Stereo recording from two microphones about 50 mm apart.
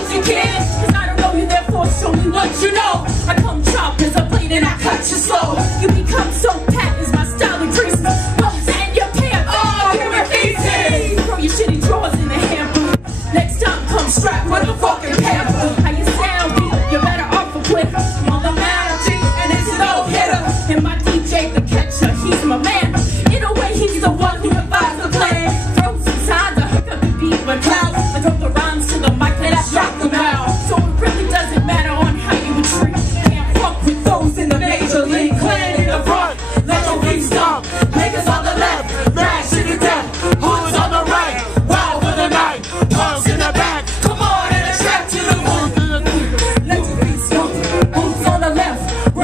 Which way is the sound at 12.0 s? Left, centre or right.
Right.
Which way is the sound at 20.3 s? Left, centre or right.
Right.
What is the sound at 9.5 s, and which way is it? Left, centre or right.
Music, centre.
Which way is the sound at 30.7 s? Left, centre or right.
Right.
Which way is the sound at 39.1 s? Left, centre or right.
Left.